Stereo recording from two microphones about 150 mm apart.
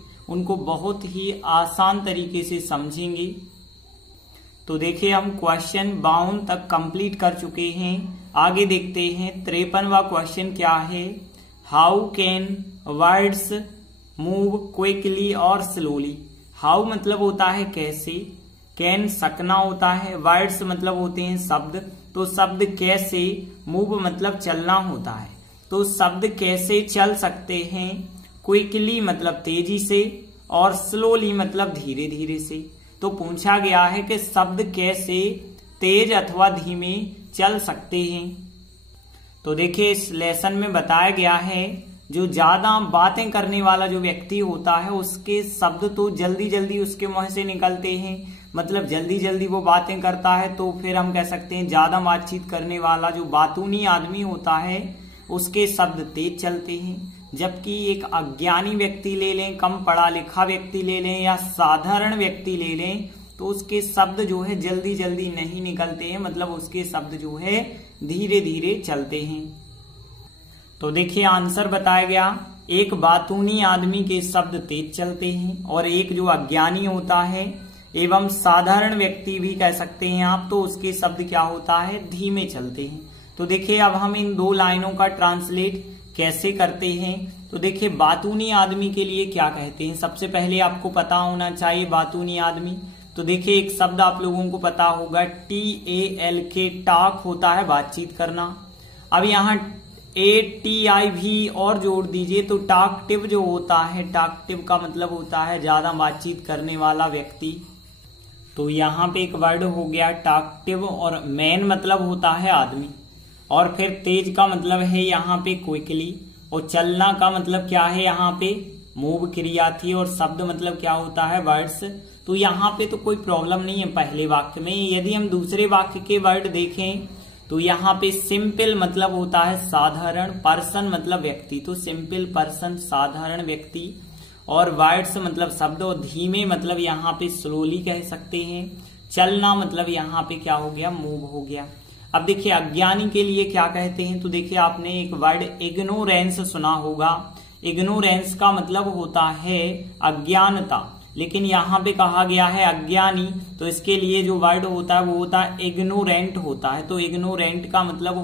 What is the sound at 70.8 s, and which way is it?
A man's voice, 30° left (ahead or behind).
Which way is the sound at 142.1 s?
35° left (ahead or behind).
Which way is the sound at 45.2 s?
25° left (ahead or behind).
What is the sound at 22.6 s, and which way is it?
Speech, 25° left (ahead or behind).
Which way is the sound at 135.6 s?
30° left (ahead or behind).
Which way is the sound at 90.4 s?
30° left (ahead or behind).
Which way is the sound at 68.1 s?
25° left (ahead or behind).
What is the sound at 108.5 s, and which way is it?
A man's voice, 40° left (ahead or behind).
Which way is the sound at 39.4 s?
30° left (ahead or behind).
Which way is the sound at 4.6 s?
25° left (ahead or behind).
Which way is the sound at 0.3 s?
30° left (ahead or behind).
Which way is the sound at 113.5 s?
35° left (ahead or behind).